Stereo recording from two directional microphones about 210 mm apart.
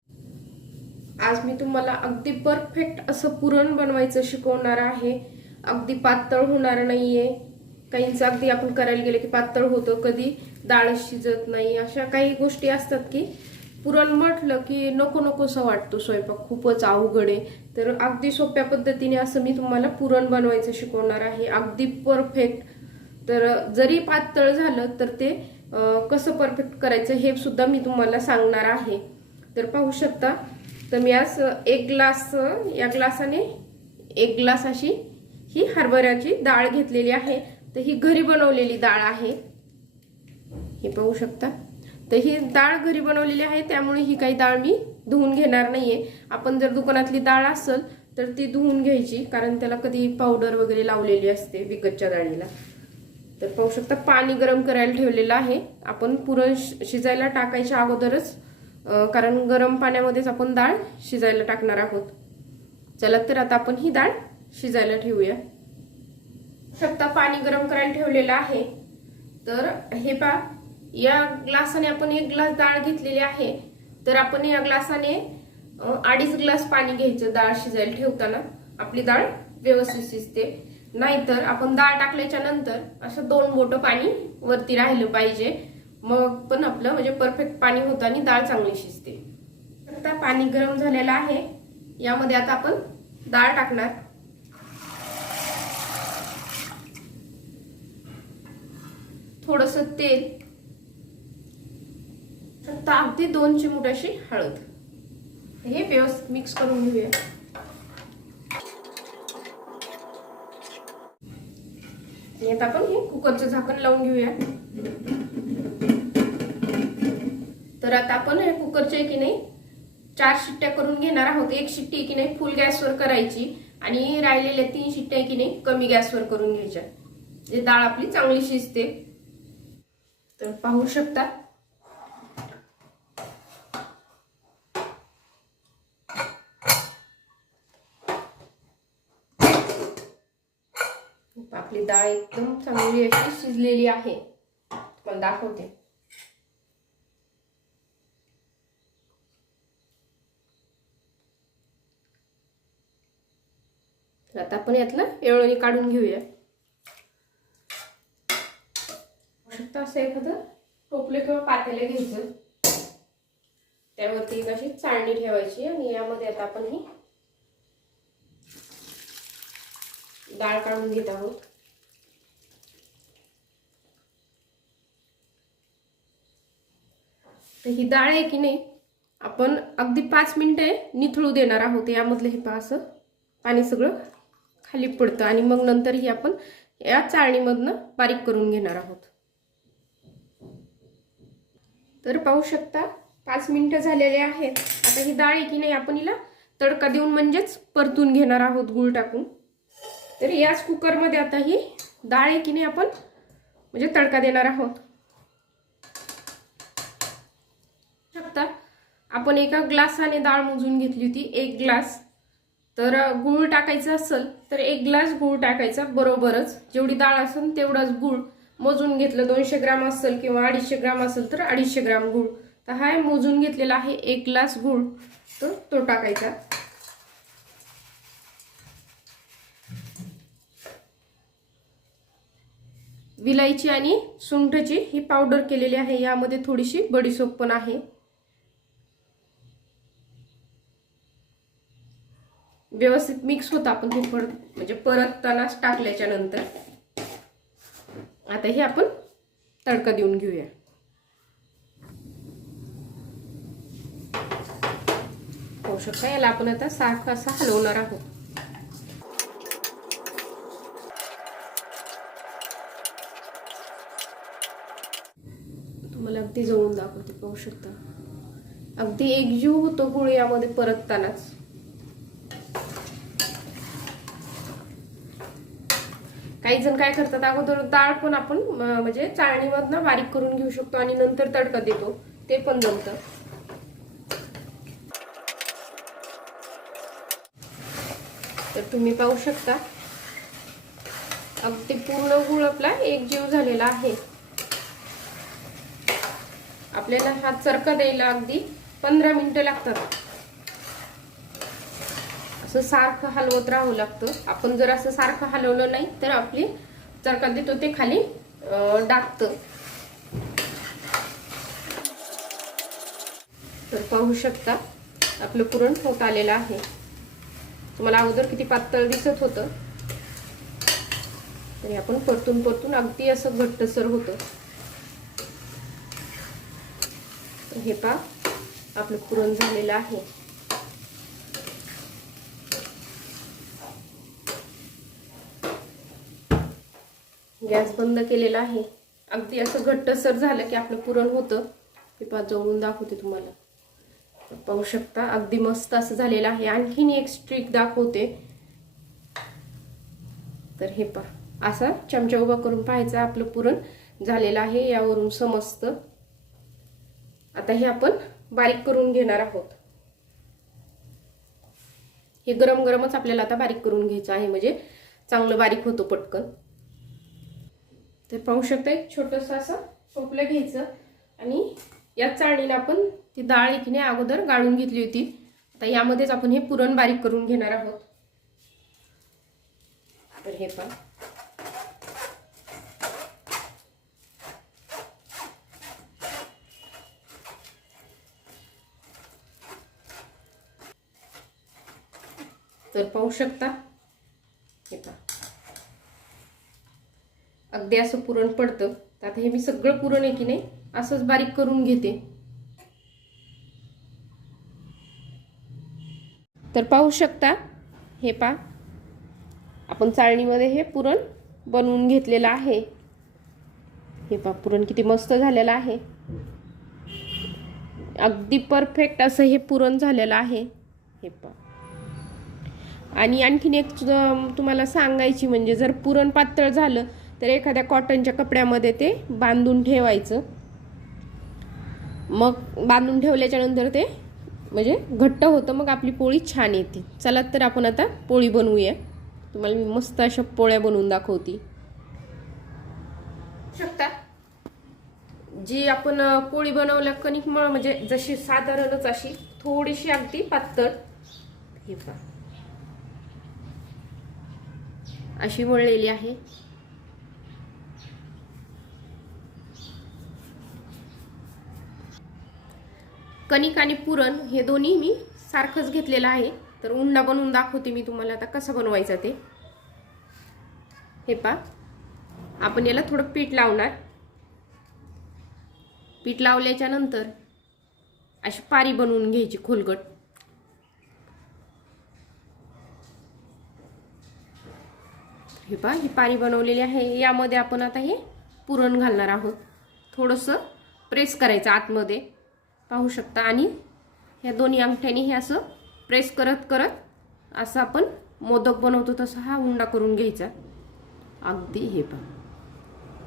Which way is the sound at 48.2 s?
55° right (ahead or behind).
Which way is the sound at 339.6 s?
60° right (ahead or behind).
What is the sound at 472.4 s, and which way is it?
A woman's voice, 60° left (ahead or behind).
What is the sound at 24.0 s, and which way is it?
A woman's voice, 60° right (ahead or behind).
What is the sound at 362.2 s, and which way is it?
A woman's voice, 50° right (ahead or behind).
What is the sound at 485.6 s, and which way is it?
A woman's voice, 60° left (ahead or behind).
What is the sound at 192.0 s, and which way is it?
A woman's voice, 55° right (ahead or behind).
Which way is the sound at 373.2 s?
55° right (ahead or behind).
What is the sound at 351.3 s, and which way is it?
A woman's voice, 50° right (ahead or behind).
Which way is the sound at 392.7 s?
45° right (ahead or behind).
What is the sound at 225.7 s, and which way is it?
A woman's voice, 45° right (ahead or behind).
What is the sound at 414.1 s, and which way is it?
A woman's voice, 30° right (ahead or behind).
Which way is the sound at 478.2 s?
60° left (ahead or behind).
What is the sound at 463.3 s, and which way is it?
A woman's voice, 60° left (ahead or behind).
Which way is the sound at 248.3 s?
55° right (ahead or behind).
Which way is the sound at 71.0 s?
55° right (ahead or behind).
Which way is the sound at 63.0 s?
60° right (ahead or behind).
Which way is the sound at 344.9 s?
55° right (ahead or behind).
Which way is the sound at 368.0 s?
50° right (ahead or behind).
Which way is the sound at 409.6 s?
35° right (ahead or behind).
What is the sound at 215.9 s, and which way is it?
A woman's voice, 55° right (ahead or behind).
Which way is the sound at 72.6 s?
50° right (ahead or behind).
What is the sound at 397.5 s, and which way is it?
Speech, 55° right (ahead or behind).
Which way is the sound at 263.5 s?
Centre (ahead or behind).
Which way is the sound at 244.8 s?
60° right (ahead or behind).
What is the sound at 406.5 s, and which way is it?
A woman's voice, 25° right (ahead or behind).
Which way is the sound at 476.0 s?
60° left (ahead or behind).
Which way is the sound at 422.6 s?
30° right (ahead or behind).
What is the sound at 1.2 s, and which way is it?
A woman's voice, 55° right (ahead or behind).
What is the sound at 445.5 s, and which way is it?
A woman's voice, 55° left (ahead or behind).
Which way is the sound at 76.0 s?
55° right (ahead or behind).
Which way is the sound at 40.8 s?
60° right (ahead or behind).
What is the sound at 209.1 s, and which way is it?
A woman's voice, 60° right (ahead or behind).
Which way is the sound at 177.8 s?
55° right (ahead or behind).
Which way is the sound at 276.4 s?
55° right (ahead or behind).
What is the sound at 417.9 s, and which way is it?
A woman's voice, 35° right (ahead or behind).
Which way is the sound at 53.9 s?
50° right (ahead or behind).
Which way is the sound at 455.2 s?
65° left (ahead or behind).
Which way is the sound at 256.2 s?
50° right (ahead or behind).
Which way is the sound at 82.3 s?
60° right (ahead or behind).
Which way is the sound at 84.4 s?
55° right (ahead or behind).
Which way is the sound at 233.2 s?
60° right (ahead or behind).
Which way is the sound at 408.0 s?
30° right (ahead or behind).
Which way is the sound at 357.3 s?
55° right (ahead or behind).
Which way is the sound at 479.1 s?
60° left (ahead or behind).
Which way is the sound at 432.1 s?
30° right (ahead or behind).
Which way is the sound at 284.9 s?
Centre (ahead or behind).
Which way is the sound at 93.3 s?
60° right (ahead or behind).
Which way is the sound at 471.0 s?
55° left (ahead or behind).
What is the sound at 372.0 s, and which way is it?
A woman's voice, 35° right (ahead or behind).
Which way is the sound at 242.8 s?
60° right (ahead or behind).